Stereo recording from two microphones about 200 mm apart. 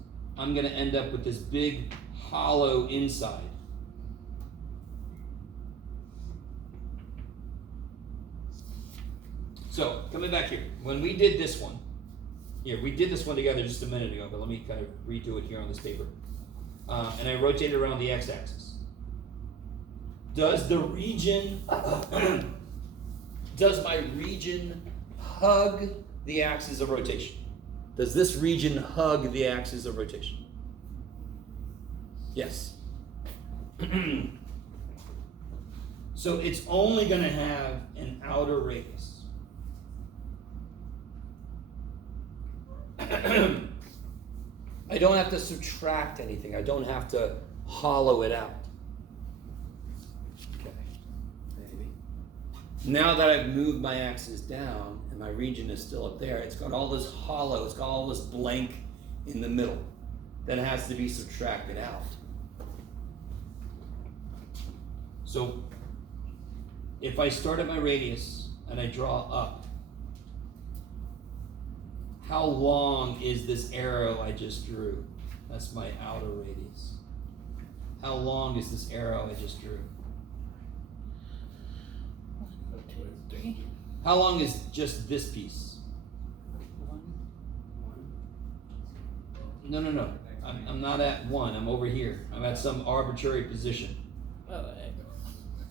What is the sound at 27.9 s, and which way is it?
A man's voice, 15° left (ahead or behind).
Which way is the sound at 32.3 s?
Centre (ahead or behind).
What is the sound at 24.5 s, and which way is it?
A man's voice, 50° left (ahead or behind).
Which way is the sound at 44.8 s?
45° left (ahead or behind).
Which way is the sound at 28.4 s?
Centre (ahead or behind).